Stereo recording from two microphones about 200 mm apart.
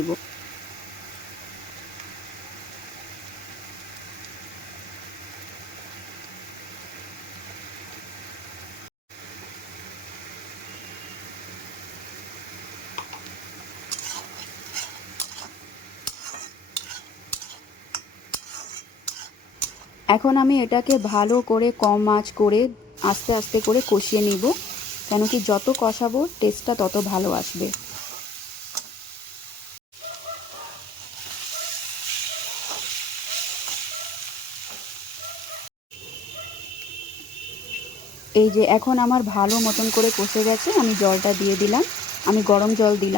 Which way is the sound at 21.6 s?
15° left (ahead or behind).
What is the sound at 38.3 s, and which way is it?
Speech, 20° left (ahead or behind).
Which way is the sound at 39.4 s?
5° left (ahead or behind).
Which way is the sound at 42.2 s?
20° left (ahead or behind).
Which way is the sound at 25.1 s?
20° left (ahead or behind).